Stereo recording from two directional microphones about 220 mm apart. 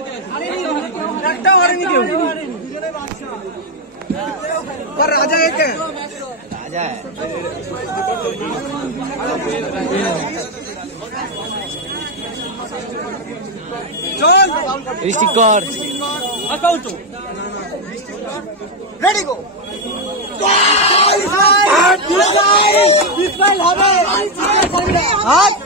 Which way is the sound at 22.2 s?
25° left (ahead or behind).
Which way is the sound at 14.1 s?
50° left (ahead or behind).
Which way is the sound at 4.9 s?
45° left (ahead or behind).